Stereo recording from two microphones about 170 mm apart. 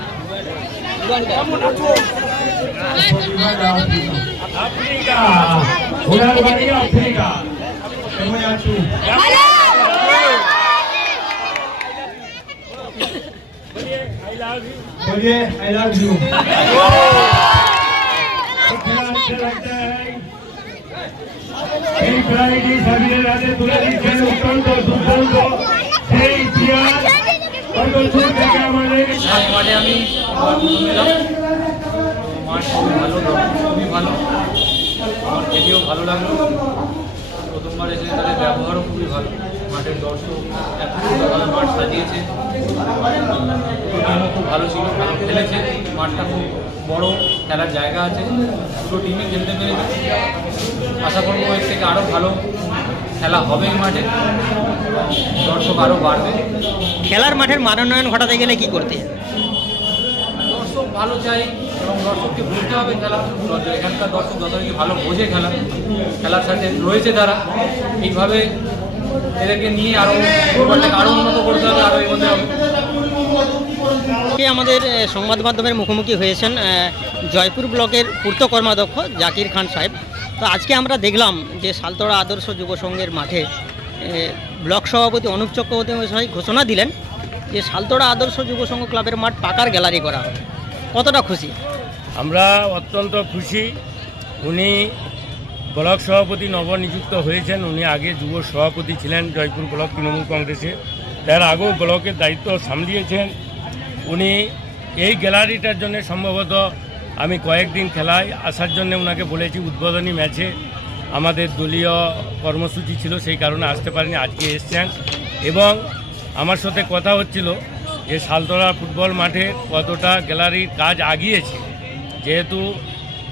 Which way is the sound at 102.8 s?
10° right (ahead or behind).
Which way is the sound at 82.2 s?
Centre (ahead or behind).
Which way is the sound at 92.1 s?
15° right (ahead or behind).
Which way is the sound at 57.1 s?
10° right (ahead or behind).